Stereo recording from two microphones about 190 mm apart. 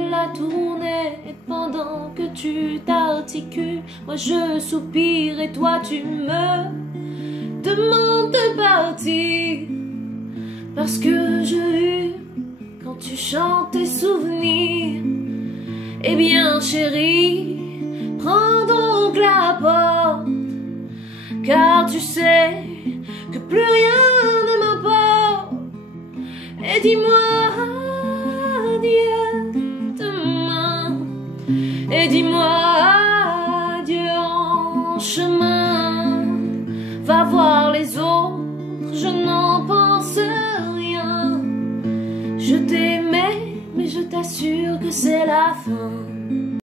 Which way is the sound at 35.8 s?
10° right (ahead or behind).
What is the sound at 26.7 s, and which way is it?
Music, 35° right (ahead or behind).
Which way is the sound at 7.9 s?
35° right (ahead or behind).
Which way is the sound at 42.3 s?
5° right (ahead or behind).